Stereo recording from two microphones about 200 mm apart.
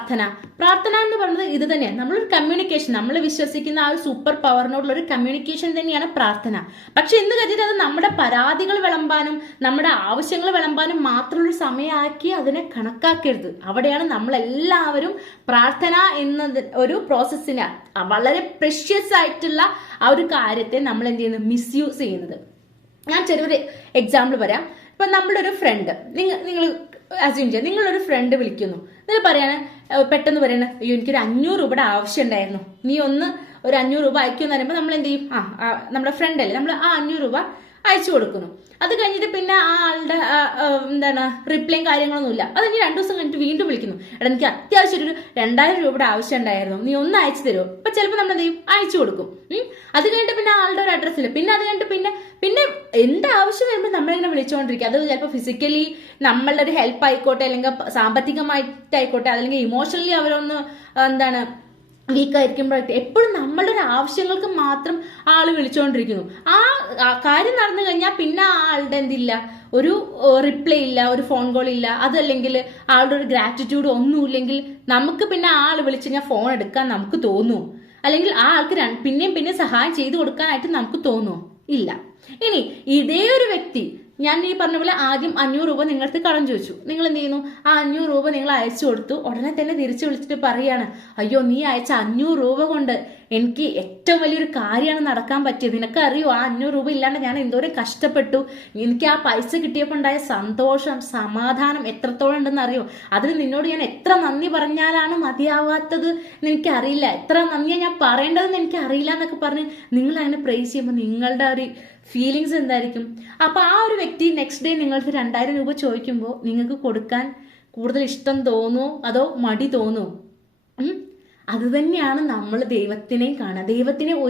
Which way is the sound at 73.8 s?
10° right (ahead or behind).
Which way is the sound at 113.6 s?
10° right (ahead or behind).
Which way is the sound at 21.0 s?
15° right (ahead or behind).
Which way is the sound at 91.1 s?
15° right (ahead or behind).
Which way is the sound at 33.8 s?
10° right (ahead or behind).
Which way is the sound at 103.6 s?
15° right (ahead or behind).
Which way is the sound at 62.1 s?
15° right (ahead or behind).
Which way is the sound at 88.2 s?
15° right (ahead or behind).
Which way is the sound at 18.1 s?
15° right (ahead or behind).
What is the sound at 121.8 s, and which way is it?
A woman's voice, 15° right (ahead or behind).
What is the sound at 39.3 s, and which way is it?
A woman's voice, 15° right (ahead or behind).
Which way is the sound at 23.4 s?
15° right (ahead or behind).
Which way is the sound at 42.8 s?
15° right (ahead or behind).